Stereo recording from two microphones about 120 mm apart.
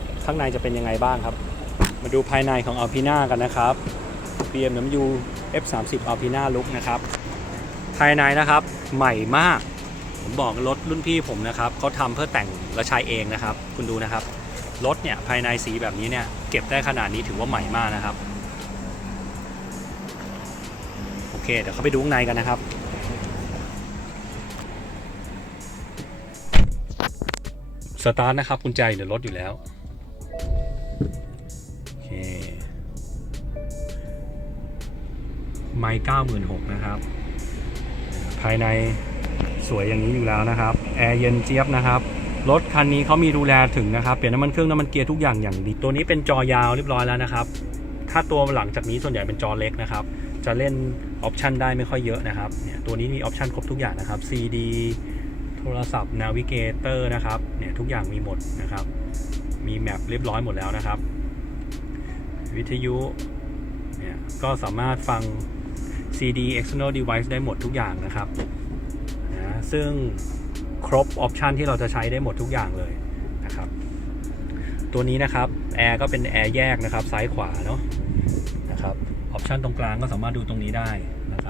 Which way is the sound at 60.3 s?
10° right (ahead or behind).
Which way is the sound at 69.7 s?
25° right (ahead or behind).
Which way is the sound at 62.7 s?
15° right (ahead or behind).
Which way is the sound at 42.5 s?
45° right (ahead or behind).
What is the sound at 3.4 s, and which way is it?
Speech, centre (ahead or behind).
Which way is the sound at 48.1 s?
25° right (ahead or behind).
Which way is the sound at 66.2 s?
15° right (ahead or behind).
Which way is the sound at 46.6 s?
Centre (ahead or behind).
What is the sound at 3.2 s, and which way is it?
Speech, 20° left (ahead or behind).